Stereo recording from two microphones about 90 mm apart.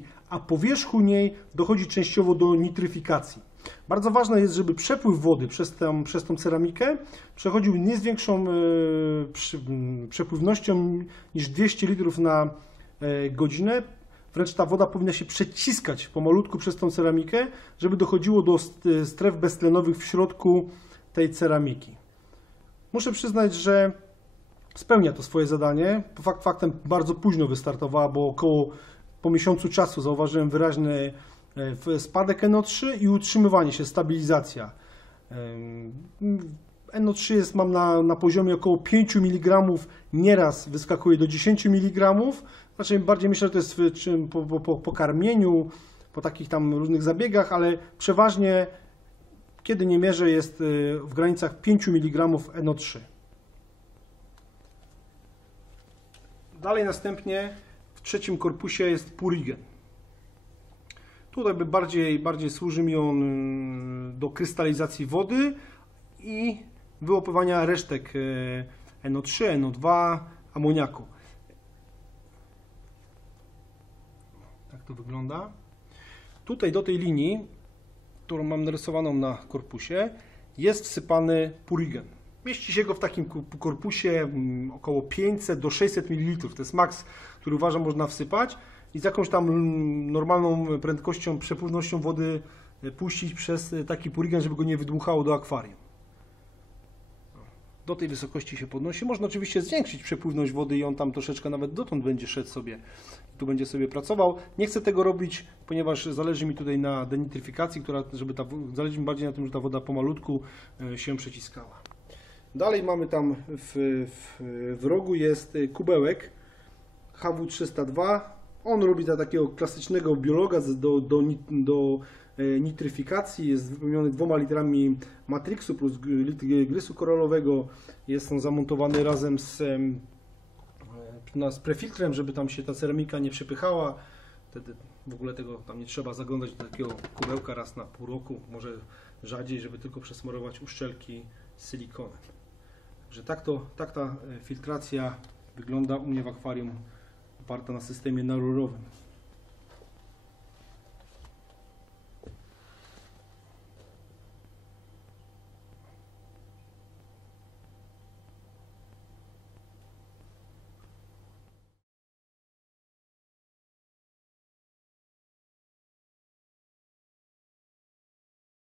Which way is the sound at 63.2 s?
10° left (ahead or behind).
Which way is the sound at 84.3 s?
15° left (ahead or behind).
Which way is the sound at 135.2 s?
20° left (ahead or behind).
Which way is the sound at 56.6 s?
10° left (ahead or behind).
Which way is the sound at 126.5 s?
20° left (ahead or behind).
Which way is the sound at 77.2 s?
30° left (ahead or behind).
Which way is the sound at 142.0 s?
10° left (ahead or behind).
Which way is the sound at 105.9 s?
5° left (ahead or behind).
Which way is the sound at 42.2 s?
45° left (ahead or behind).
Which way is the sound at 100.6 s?
10° right (ahead or behind).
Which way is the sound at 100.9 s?
5° left (ahead or behind).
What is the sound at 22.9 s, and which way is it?
Speech, 45° left (ahead or behind).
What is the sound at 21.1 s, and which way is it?
Speech, 40° left (ahead or behind).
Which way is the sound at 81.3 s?
15° left (ahead or behind).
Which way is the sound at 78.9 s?
Centre (ahead or behind).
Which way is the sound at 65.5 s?
15° left (ahead or behind).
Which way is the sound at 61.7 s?
15° left (ahead or behind).